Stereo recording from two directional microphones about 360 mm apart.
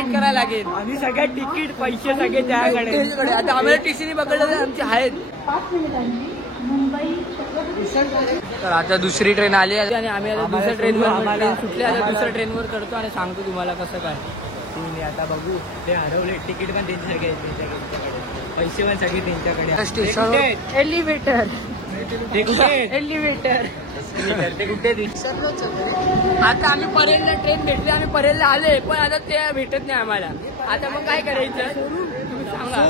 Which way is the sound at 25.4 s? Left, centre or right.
Centre.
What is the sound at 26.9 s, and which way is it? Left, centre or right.
Speech, centre.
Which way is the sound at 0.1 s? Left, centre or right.
Centre.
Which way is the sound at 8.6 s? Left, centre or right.
Centre.